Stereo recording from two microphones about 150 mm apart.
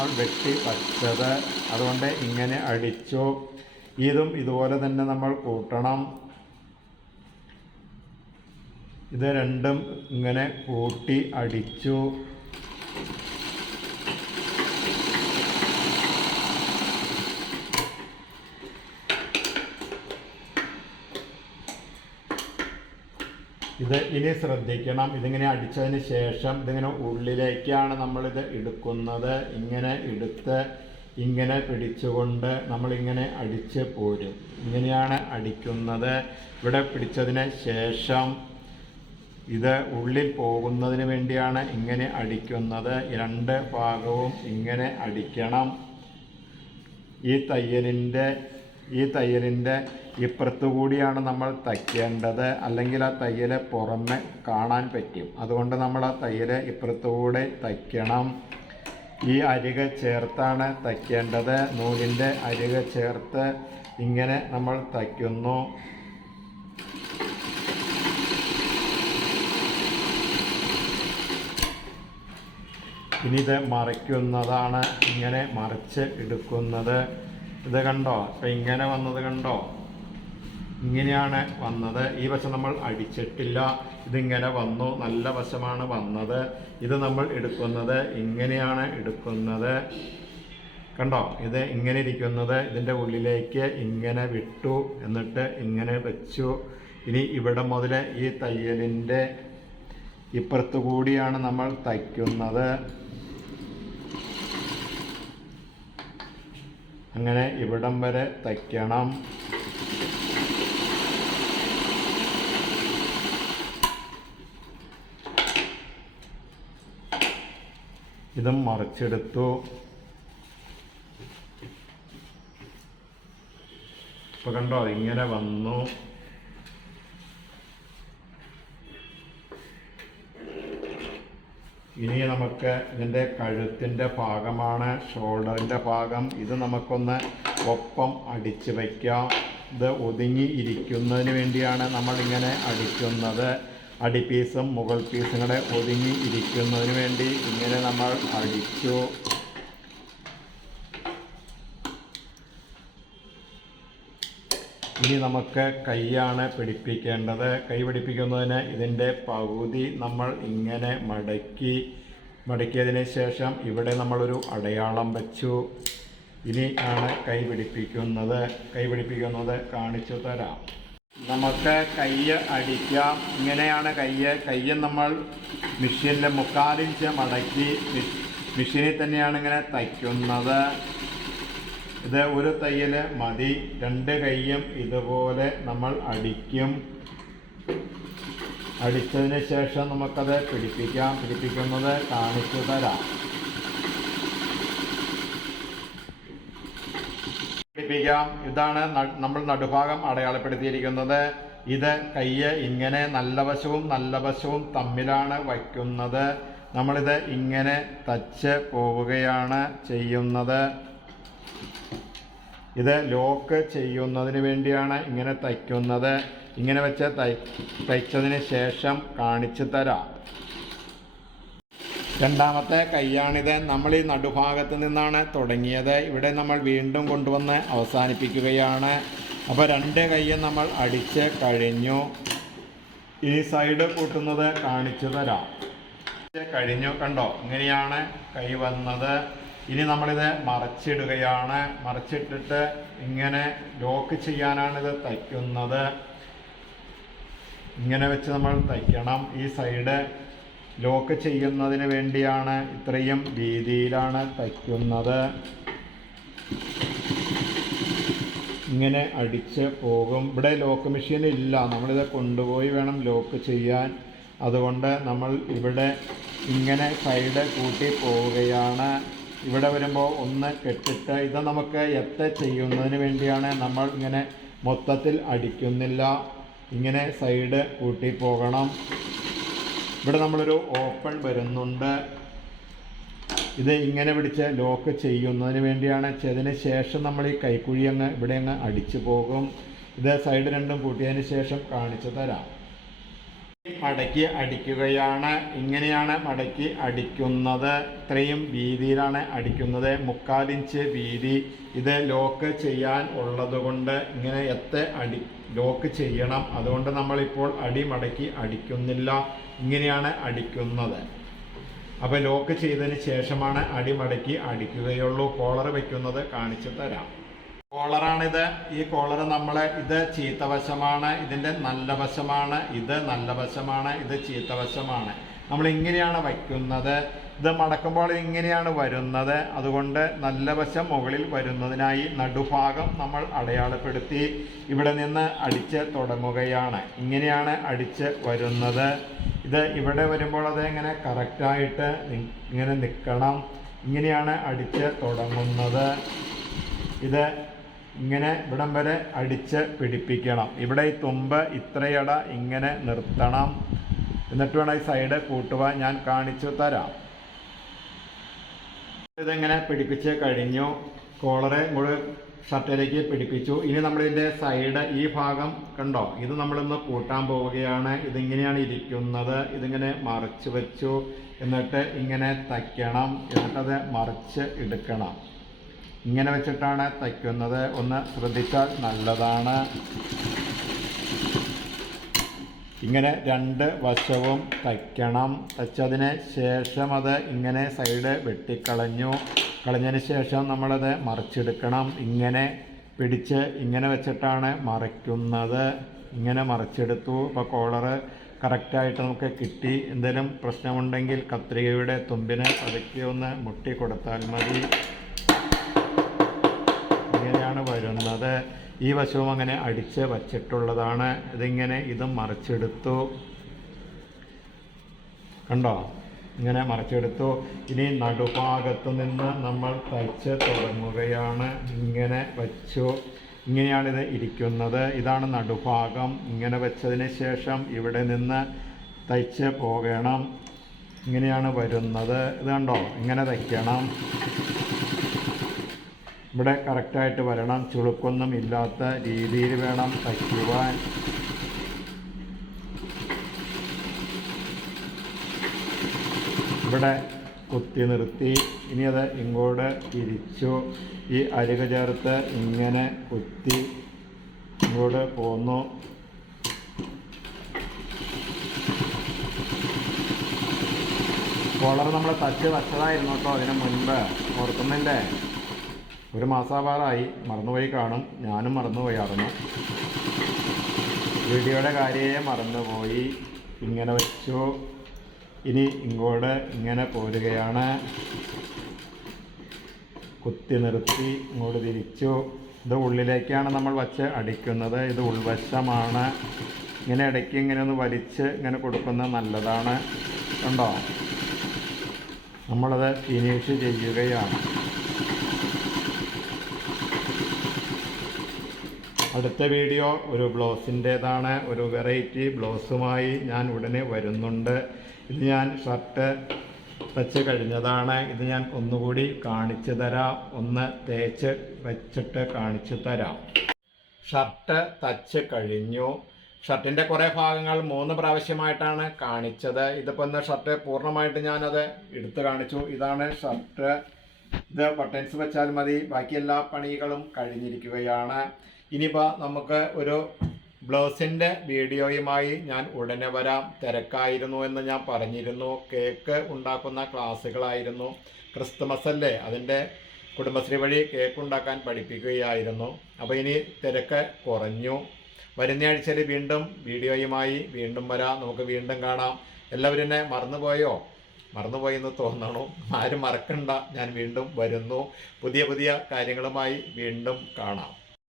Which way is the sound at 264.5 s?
20° right (ahead or behind).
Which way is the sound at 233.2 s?
50° right (ahead or behind).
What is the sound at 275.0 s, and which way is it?
A man's voice, 25° right (ahead or behind).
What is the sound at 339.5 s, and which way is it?
A man's voice, 15° right (ahead or behind).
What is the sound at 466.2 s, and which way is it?
A man's voice, 20° right (ahead or behind).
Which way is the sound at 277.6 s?
30° right (ahead or behind).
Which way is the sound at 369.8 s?
20° right (ahead or behind).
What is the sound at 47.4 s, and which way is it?
A man's voice, centre (ahead or behind).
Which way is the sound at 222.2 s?
35° right (ahead or behind).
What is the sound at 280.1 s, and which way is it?
Speech, 15° right (ahead or behind).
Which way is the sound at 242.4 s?
5° right (ahead or behind).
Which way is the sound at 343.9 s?
5° right (ahead or behind).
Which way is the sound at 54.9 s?
10° right (ahead or behind).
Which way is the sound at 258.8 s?
40° right (ahead or behind).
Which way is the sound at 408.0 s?
10° right (ahead or behind).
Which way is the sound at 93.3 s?
10° right (ahead or behind).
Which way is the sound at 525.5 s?
20° left (ahead or behind).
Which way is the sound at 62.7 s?
20° right (ahead or behind).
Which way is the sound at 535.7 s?
30° left (ahead or behind).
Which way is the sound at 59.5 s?
15° right (ahead or behind).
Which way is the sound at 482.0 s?
35° right (ahead or behind).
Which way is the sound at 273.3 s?
25° right (ahead or behind).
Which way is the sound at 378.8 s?
30° right (ahead or behind).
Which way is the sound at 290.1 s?
30° right (ahead or behind).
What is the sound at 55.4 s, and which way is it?
A man's voice, 5° left (ahead or behind).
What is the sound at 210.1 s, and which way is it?
A man's voice, 15° right (ahead or behind).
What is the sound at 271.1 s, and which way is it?
Speech, 15° right (ahead or behind).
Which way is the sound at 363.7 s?
25° right (ahead or behind).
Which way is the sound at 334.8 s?
Centre (ahead or behind).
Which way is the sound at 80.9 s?
5° right (ahead or behind).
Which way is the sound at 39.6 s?
5° right (ahead or behind).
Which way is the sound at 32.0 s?
25° right (ahead or behind).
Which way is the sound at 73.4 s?
20° right (ahead or behind).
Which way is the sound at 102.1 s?
20° right (ahead or behind).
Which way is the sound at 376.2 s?
15° right (ahead or behind).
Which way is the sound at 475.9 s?
25° right (ahead or behind).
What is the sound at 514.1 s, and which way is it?
Speech, 35° left (ahead or behind).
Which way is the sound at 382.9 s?
45° right (ahead or behind).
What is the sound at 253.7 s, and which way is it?
Mantra, 15° right (ahead or behind).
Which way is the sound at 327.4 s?
5° right (ahead or behind).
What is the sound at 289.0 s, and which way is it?
Speech, 40° right (ahead or behind).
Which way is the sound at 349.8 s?
10° right (ahead or behind).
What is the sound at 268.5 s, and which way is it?
A man's voice, 20° right (ahead or behind).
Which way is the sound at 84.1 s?
5° right (ahead or behind).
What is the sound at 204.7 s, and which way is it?
Speech, 10° left (ahead or behind).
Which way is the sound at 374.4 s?
20° right (ahead or behind).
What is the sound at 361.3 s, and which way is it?
A man's voice, 25° right (ahead or behind).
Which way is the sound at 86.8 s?
10° right (ahead or behind).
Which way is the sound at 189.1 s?
25° right (ahead or behind).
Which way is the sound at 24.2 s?
20° right (ahead or behind).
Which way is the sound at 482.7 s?
20° right (ahead or behind).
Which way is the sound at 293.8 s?
Centre (ahead or behind).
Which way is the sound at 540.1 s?
30° left (ahead or behind).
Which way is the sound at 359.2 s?
30° right (ahead or behind).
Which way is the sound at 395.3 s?
20° right (ahead or behind).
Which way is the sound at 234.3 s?
40° right (ahead or behind).